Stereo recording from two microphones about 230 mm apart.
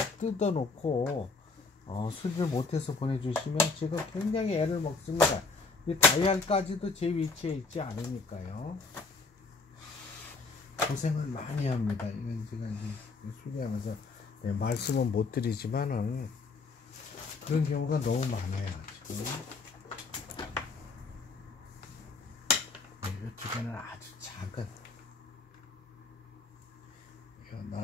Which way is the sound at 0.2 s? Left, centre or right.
Left.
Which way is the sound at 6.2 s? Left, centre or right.
Left.